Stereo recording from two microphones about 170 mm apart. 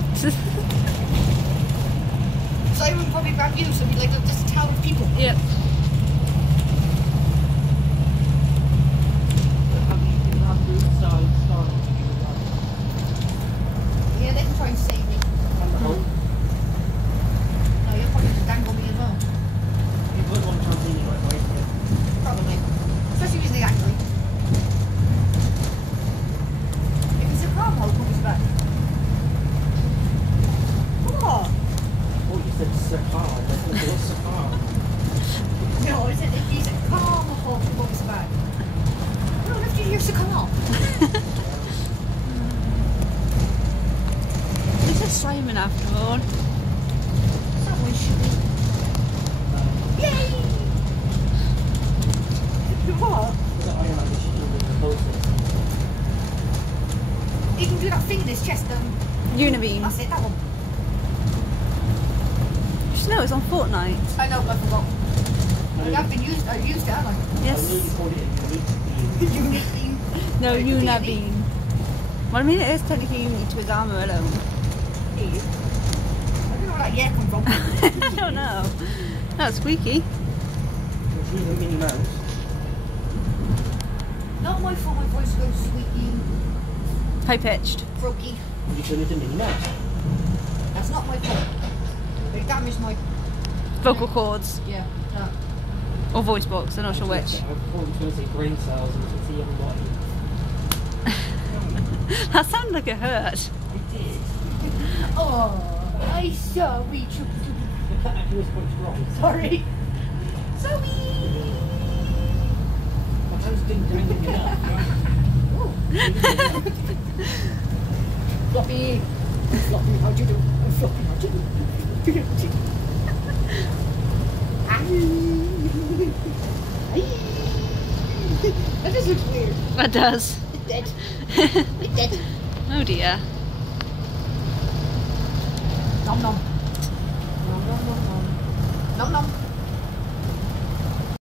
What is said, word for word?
Simon probably grabbed you, so he'd like, look, just tell people. Yep. Yeah, they can try and save me. Mm-hmm. No, you'll probably just dangle me as well. You would want to try and see you right away. Probably. Especially using the angry. If it's a calm hole, comes back. What? Oh, you said Sahar. I thought it was Sahar. No, I said if he's a calm hole, comes back. No, if you hear Sahar. Simon after all. That one should be. Yay! What? He can do that thing in his chest, um. Unibeam. That's it, that one. You should know it's on Fortnite. I know, I forgot. I have been used, I used it, haven't I? Yes. Unibeam. No, Unibeam. Well, I mean, it is technically unique to his armour alone. I don't know where that yeah come from. I don't know. That's squeaky. It's really a Minnie Mouse. Not my fault my voice goes squeaky. High pitched. Croaky. Would you turn it into Minnie Mouse? That's not my fault. They damaged my vocal cords. Yeah, no. Or voice box, I'm not sure which. I thought you were going to say brain cells and you can see everybody. That sounded like it hurt. It did. Oh, I sorry. Sorry. Sorry. My hand's ding dangling me up. Floppy. Floppy, how'd you do? Floppy, how'd you do? That just looks weird. That does. It's dead. It's dead. Oh dear. Nom nom. Nom nom nom nom. Nom nom.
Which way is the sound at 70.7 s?
30° left (ahead or behind).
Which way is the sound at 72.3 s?
10° left (ahead or behind).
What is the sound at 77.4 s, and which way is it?
Speech, 10° left (ahead or behind).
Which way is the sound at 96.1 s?
10° left (ahead or behind).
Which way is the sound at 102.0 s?
10° left (ahead or behind).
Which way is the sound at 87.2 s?
15° left (ahead or behind).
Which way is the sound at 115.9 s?
Centre (ahead or behind).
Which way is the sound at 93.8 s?
10° left (ahead or behind).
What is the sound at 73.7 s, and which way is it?
Speech, 25° left (ahead or behind).